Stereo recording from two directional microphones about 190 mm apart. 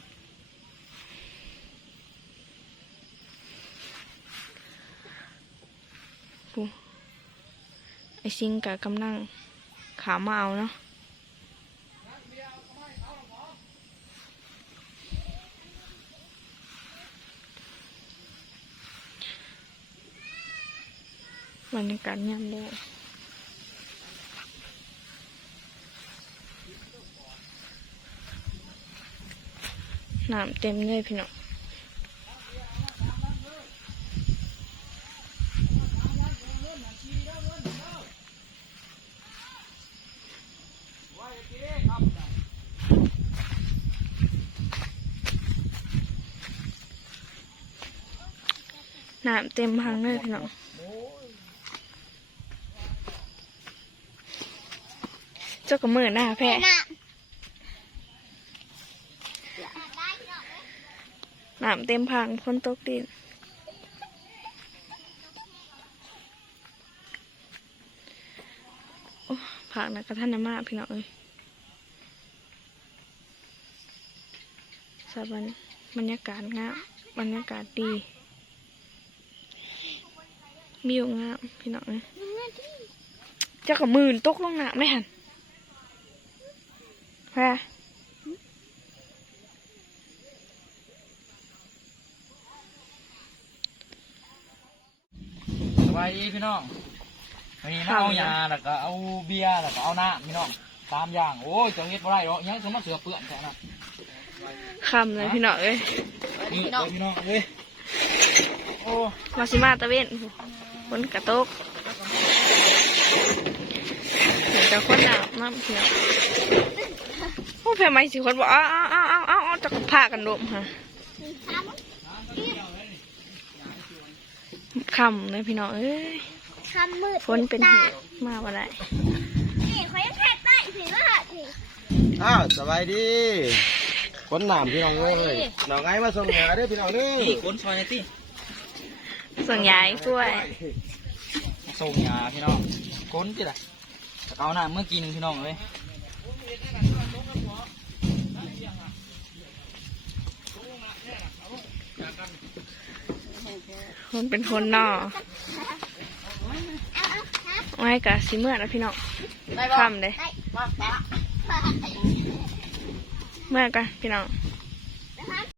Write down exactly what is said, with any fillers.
ปูไอซิงกับกำลังขามาเอาเนาะบรรยากาศยามแลงน้ำเต็มเลยพี่น้องน้ำเต็มพังเลยพี่น้องเจ้าก็มือหน้าแพ้น้ำเต็มพังพ้นตกดินโอ้ผักนะกระทันน้ำมาพี่น้องเอ้ยสบายบรรยากาศงามบรรยากาศดีวิวงามพี่น้องเอ้ยเจ้าก็มือตกลงน้ำไม่หันแพ้สบายดีพี่น้องวันนี้น้าเอายาแล้วก็เอาเบียร์แล้วก็เอาน้ำพี่น้องตามอย่างโอ้ยจะเฮ็ดบ่ได้หรอกยังสมมติเสือเปื้อนแค่นั้นคำเลยพี่น้องเอ้ยนี่เลยพี่น้องเอ้ยโอ้มาสิมาตะเวนบนกระโตกเห็นแต่คนหนาวน้ำพี่น้องโอ้แพ้ไหมสิคนบอกอ้าวอ้าวอ้าวอ้าวจะพากันดมฮะคำเลยพี่น้องเอ้ยคำมืดฝนเป็นเหตุมาวันไหนนี่เขายังแพ้ใต้ถึงว่าถึงอ้าวสบายดีคนหนามพี่น้องโง่เลยน้องไงมาส่งยาด้วยพี่น้องนี่คนซอยนี่ที่ส่งยากล้วยส่งยาพี่น้องคนที่ไหนเอาหน้าเมื่อกินพี่น้องเลยคนเป็นคนนอไว้กับสีเมื่อนะพี่น้องทำเลยเมื่อกันพี่น้อง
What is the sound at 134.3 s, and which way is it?
Speech, 30° right (ahead or behind).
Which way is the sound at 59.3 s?
Centre (ahead or behind).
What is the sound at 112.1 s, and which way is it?
Vehicle, 50° left (ahead or behind).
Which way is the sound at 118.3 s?
Centre (ahead or behind).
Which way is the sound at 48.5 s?
5° left (ahead or behind).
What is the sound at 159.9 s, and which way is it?
Speech, 15° left (ahead or behind).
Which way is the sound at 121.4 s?
Centre (ahead or behind).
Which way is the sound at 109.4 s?
Centre (ahead or behind).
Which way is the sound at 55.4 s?
Centre (ahead or behind).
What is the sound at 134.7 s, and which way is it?
Speech, 55° right (ahead or behind).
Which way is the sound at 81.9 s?
10° left (ahead or behind).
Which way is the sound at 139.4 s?
10° left (ahead or behind).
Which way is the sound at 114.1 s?
65° left (ahead or behind).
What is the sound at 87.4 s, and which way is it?
Speech, 10° left (ahead or behind).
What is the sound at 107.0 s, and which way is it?
Speech, 55° left (ahead or behind).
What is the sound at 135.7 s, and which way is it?
Speech, 40° right (ahead or behind).